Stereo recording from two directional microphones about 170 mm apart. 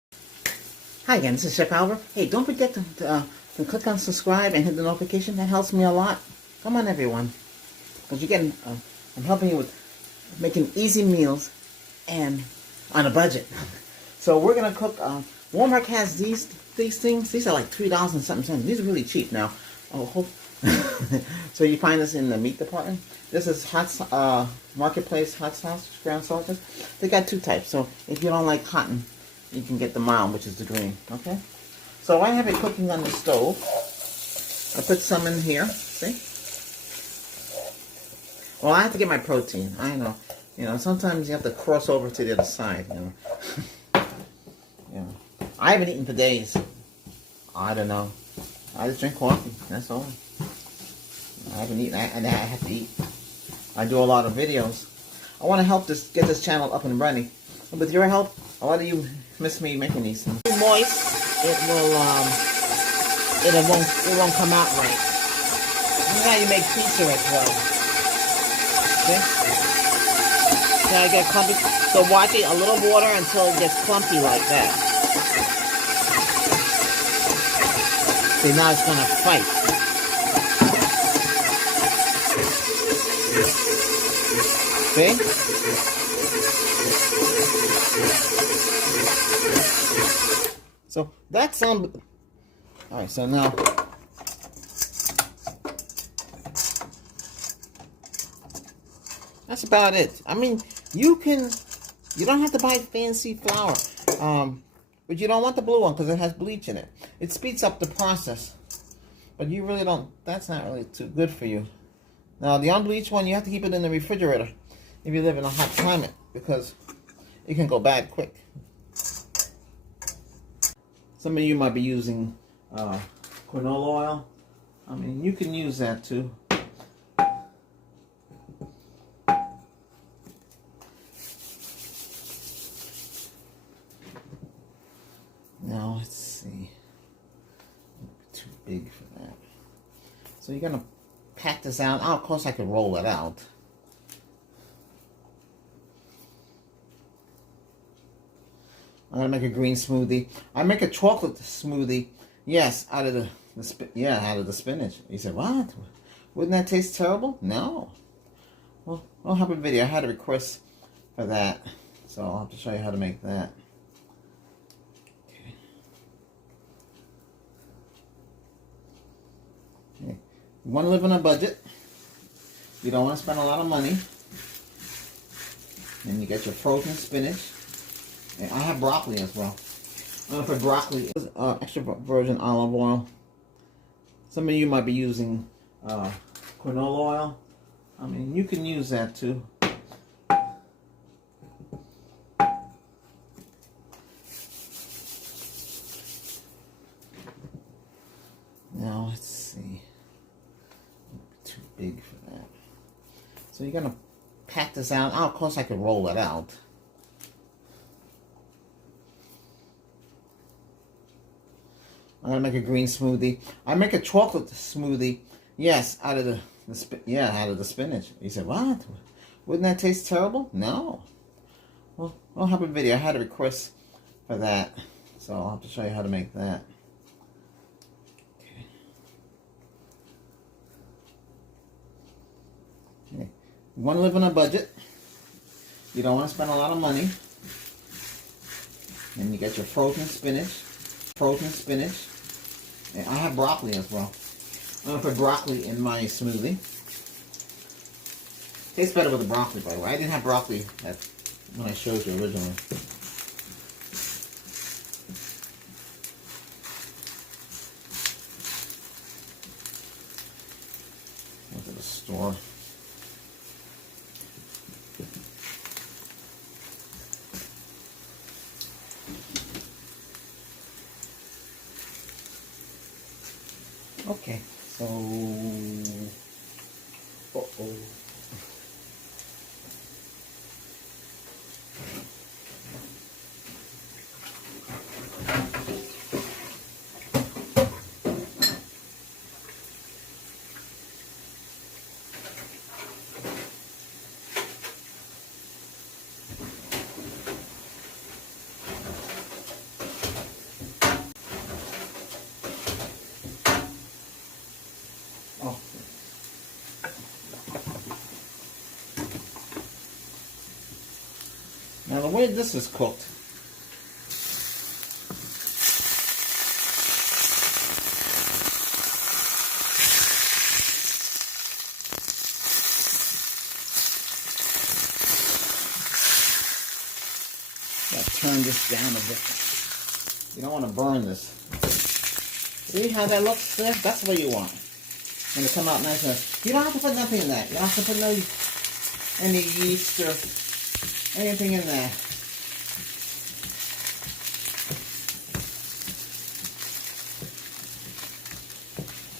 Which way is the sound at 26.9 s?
20° right (ahead or behind).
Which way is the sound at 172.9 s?
45° right (ahead or behind).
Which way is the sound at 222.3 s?
45° right (ahead or behind).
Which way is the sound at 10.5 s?
20° right (ahead or behind).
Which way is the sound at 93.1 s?
45° right (ahead or behind).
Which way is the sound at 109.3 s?
45° right (ahead or behind).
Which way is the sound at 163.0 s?
45° right (ahead or behind).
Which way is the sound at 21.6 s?
20° right (ahead or behind).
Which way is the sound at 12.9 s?
25° right (ahead or behind).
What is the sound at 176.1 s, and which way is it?
Speech, 45° right (ahead or behind).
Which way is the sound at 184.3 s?
45° right (ahead or behind).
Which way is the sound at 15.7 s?
20° right (ahead or behind).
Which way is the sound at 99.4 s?
45° right (ahead or behind).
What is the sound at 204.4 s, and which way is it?
Speech, 45° right (ahead or behind).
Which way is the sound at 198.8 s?
45° right (ahead or behind).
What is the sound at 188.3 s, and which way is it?
Speech, 35° right (ahead or behind).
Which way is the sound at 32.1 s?
20° right (ahead or behind).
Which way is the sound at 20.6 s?
20° right (ahead or behind).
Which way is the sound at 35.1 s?
20° right (ahead or behind).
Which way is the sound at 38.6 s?
25° right (ahead or behind).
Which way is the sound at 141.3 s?
45° right (ahead or behind).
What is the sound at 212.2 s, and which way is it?
Speech, 40° right (ahead or behind).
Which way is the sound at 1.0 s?
20° right (ahead or behind).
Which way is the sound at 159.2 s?
45° right (ahead or behind).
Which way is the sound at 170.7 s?
50° right (ahead or behind).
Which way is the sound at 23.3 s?
20° right (ahead or behind).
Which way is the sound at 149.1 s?
40° right (ahead or behind).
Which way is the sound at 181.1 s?
45° right (ahead or behind).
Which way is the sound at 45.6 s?
20° right (ahead or behind).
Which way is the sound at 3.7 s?
20° right (ahead or behind).